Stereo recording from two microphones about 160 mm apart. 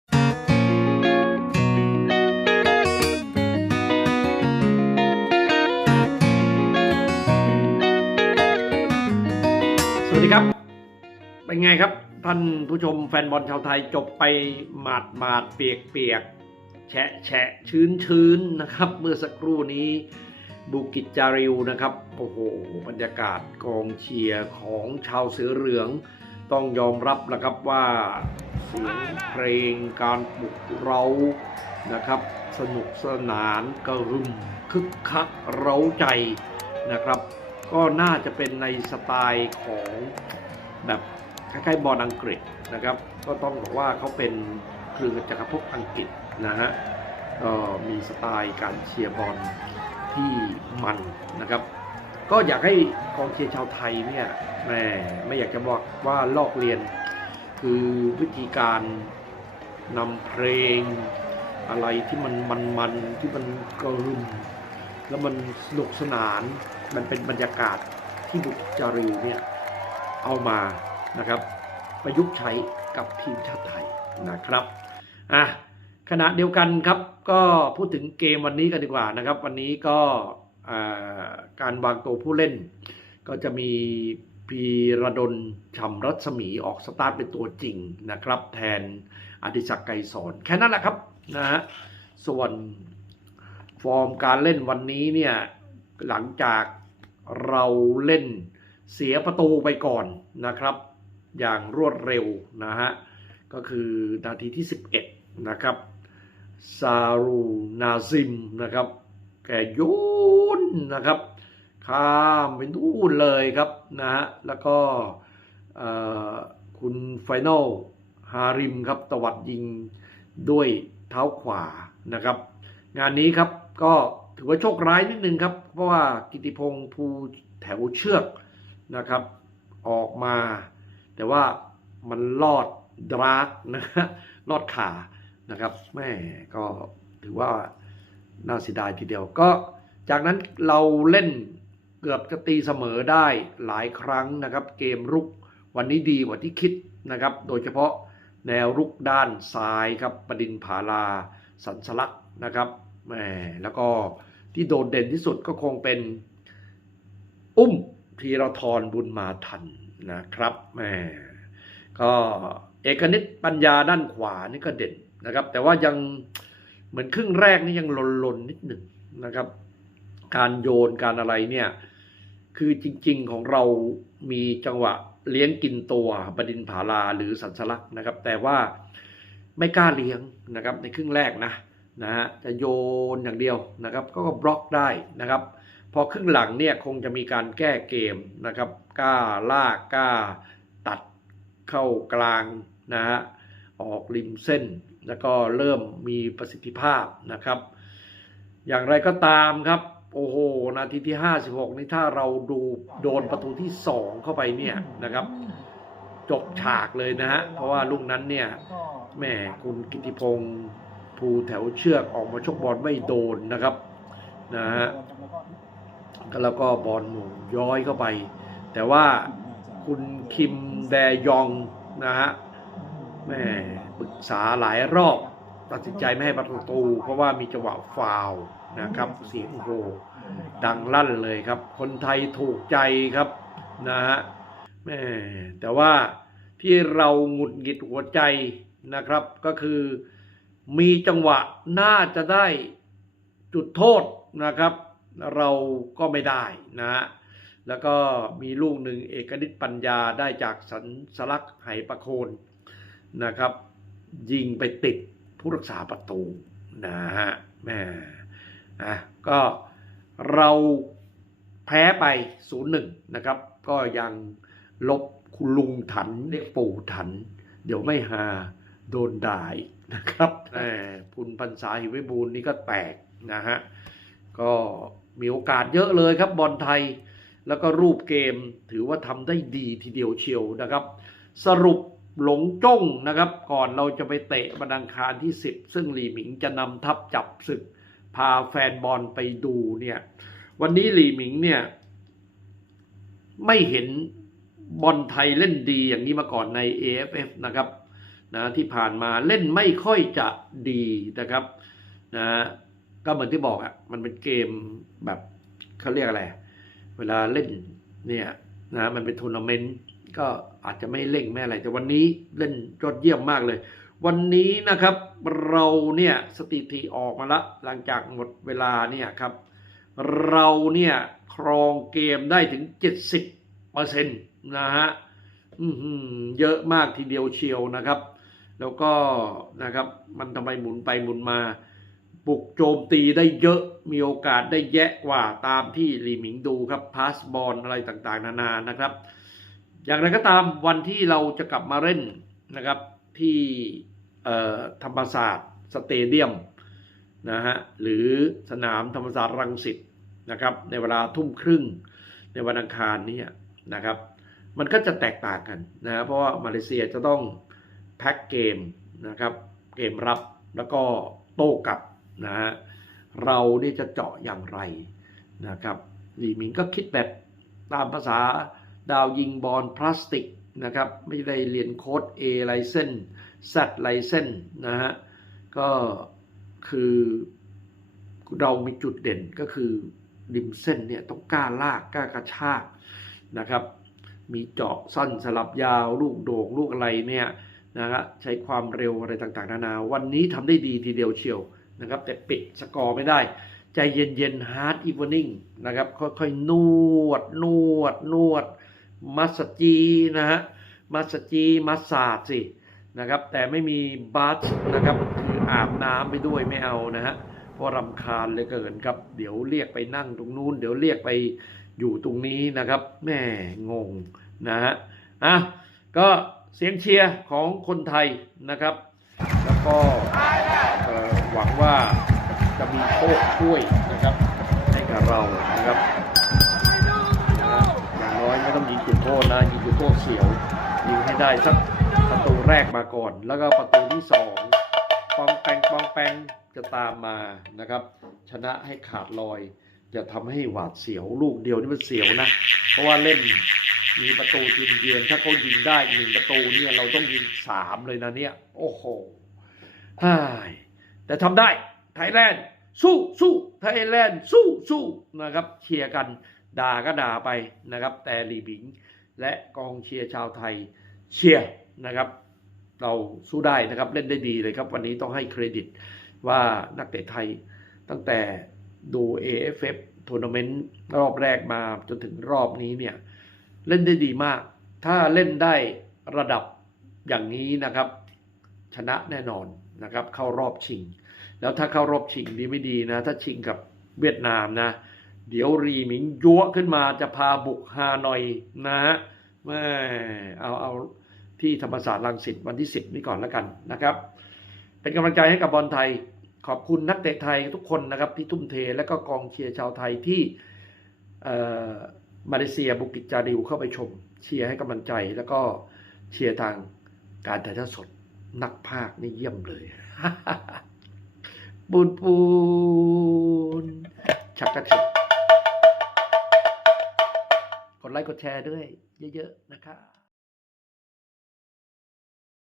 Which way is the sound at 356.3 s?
15° left (ahead or behind).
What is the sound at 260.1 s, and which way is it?
A man's voice, 15° left (ahead or behind).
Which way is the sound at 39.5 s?
Centre (ahead or behind).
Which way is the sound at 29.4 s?
15° left (ahead or behind).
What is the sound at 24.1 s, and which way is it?
Speech, 20° left (ahead or behind).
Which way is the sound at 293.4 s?
15° left (ahead or behind).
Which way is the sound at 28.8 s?
Centre (ahead or behind).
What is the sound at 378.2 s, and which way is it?
Speech, 20° left (ahead or behind).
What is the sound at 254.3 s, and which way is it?
A man's voice, 15° left (ahead or behind).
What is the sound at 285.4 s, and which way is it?
A man's voice, 15° left (ahead or behind).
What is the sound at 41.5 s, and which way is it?
A man's voice, 20° left (ahead or behind).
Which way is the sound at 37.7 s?
15° left (ahead or behind).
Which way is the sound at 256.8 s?
15° left (ahead or behind).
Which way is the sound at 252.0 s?
15° left (ahead or behind).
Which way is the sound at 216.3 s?
15° left (ahead or behind).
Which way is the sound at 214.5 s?
15° left (ahead or behind).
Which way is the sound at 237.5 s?
20° left (ahead or behind).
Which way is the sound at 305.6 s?
20° left (ahead or behind).